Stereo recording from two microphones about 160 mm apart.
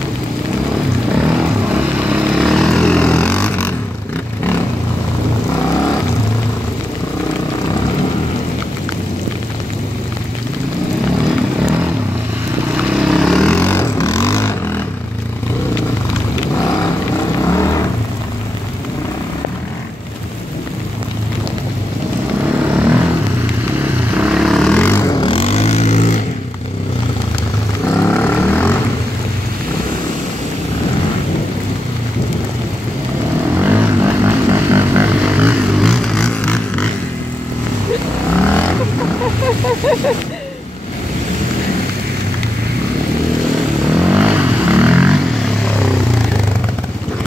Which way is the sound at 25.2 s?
35° left (ahead or behind).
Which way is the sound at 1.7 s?
10° right (ahead or behind).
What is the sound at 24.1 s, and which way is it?
Vehicle, 5° right (ahead or behind).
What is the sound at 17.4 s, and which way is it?
Vehicle, 20° left (ahead or behind).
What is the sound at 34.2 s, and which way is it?
Vehicle, 15° right (ahead or behind).